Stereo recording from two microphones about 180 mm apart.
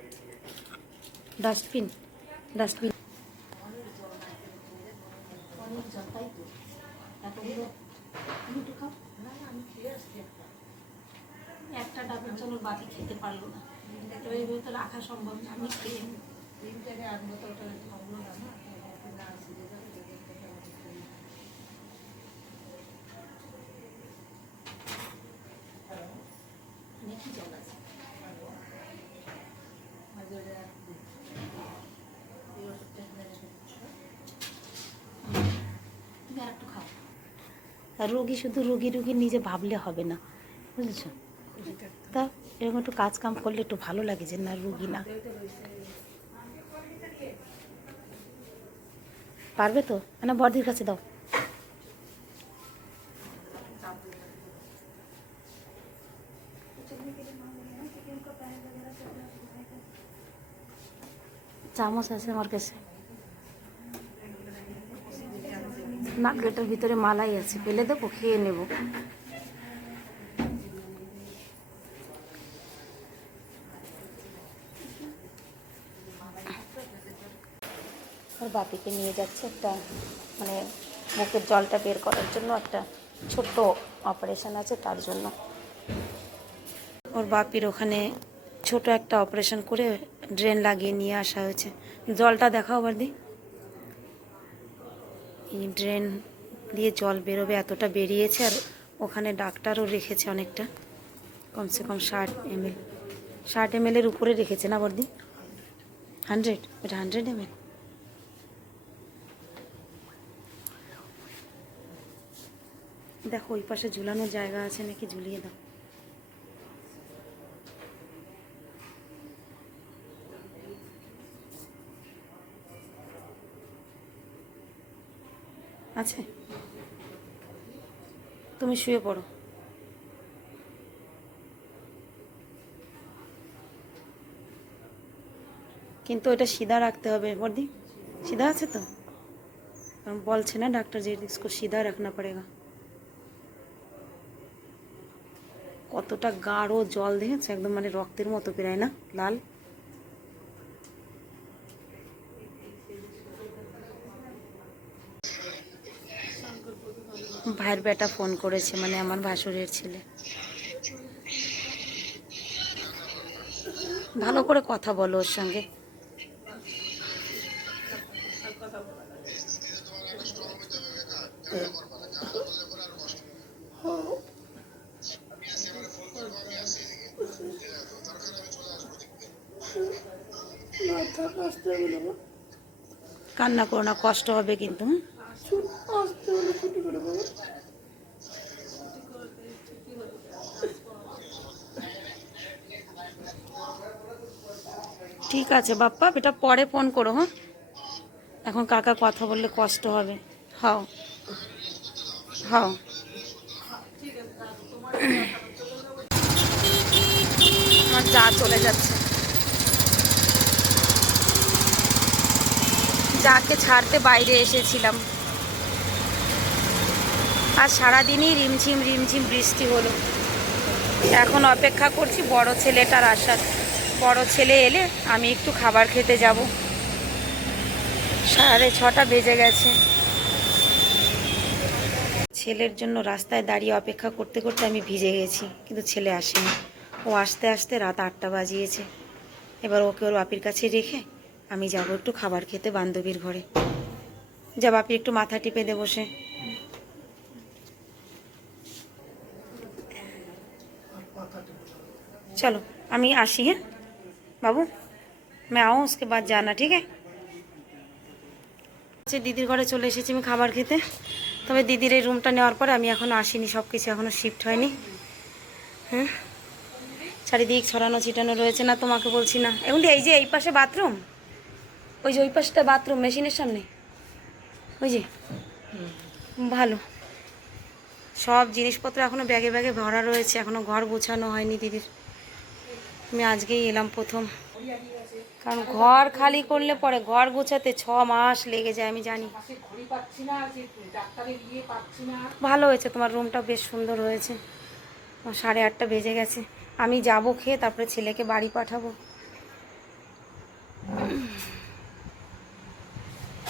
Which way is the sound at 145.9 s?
Centre (ahead or behind).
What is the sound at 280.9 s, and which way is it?
A woman's voice, 20° left (ahead or behind).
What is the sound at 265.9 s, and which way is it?
A woman's voice, 10° left (ahead or behind).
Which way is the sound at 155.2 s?
45° left (ahead or behind).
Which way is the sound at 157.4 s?
15° left (ahead or behind).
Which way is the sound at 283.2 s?
5° left (ahead or behind).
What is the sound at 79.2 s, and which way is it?
A woman's voice, 5° left (ahead or behind).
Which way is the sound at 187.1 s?
30° left (ahead or behind).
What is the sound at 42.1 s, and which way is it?
A woman's voice, centre (ahead or behind).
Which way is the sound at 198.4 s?
20° left (ahead or behind).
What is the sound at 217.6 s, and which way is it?
Speech, 20° left (ahead or behind).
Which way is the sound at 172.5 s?
50° left (ahead or behind).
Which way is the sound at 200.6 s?
25° left (ahead or behind).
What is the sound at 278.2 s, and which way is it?
A woman's voice, 15° left (ahead or behind).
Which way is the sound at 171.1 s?
20° left (ahead or behind).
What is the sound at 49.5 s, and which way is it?
A woman's voice, 5° right (ahead or behind).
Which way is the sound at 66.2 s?
15° right (ahead or behind).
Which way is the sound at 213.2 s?
15° left (ahead or behind).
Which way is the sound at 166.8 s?
25° left (ahead or behind).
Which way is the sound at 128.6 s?
10° right (ahead or behind).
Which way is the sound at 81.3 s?
10° left (ahead or behind).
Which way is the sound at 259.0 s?
5° left (ahead or behind).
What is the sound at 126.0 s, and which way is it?
A woman's voice, 10° right (ahead or behind).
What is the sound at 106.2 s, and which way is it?
Speech, centre (ahead or behind).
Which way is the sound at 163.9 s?
25° left (ahead or behind).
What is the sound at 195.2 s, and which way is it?
A woman's voice, 35° left (ahead or behind).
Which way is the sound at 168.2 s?
25° left (ahead or behind).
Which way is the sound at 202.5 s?
15° left (ahead or behind).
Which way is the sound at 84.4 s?
20° left (ahead or behind).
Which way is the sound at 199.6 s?
45° left (ahead or behind).